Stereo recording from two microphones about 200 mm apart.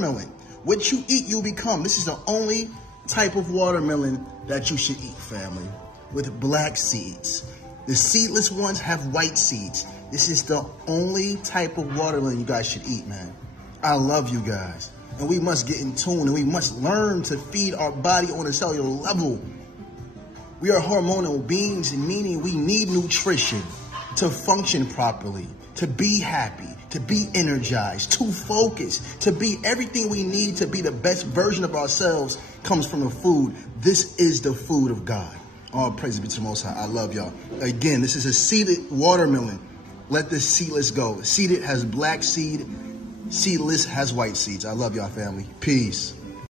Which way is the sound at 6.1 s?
10° left (ahead or behind).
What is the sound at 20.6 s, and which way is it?
A man's voice, 5° left (ahead or behind).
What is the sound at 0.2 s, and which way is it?
A man's voice, 5° left (ahead or behind).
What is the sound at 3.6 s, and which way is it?
A man's voice, 5° left (ahead or behind).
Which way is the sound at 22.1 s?
35° left (ahead or behind).